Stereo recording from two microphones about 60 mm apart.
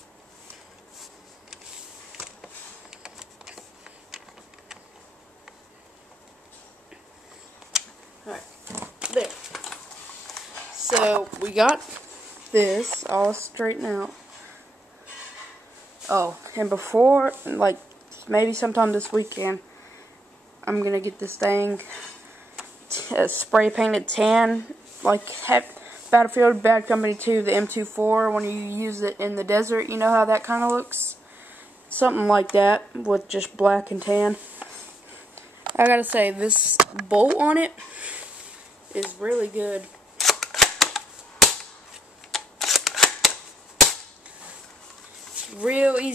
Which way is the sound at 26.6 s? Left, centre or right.
Right.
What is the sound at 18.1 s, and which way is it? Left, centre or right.
Speech, right.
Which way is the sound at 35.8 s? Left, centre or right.
Right.